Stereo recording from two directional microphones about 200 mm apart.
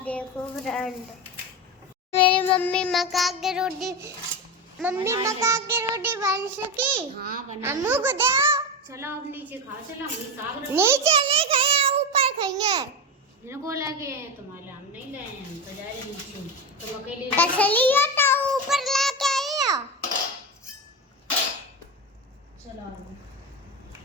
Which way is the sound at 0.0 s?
5° left (ahead or behind).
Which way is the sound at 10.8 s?
15° right (ahead or behind).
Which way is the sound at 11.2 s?
30° right (ahead or behind).